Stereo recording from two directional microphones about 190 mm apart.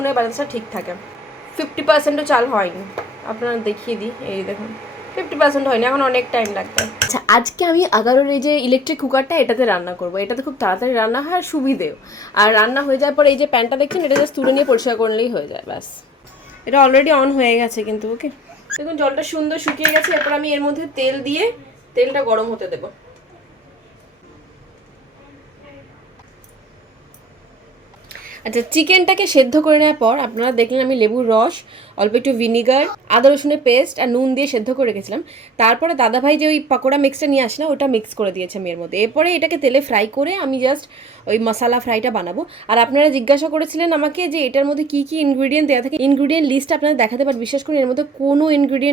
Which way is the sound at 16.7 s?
40° left (ahead or behind).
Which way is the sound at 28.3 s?
35° right (ahead or behind).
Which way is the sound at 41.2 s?
35° right (ahead or behind).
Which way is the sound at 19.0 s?
35° right (ahead or behind).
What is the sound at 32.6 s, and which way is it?
A woman's voice, 35° right (ahead or behind).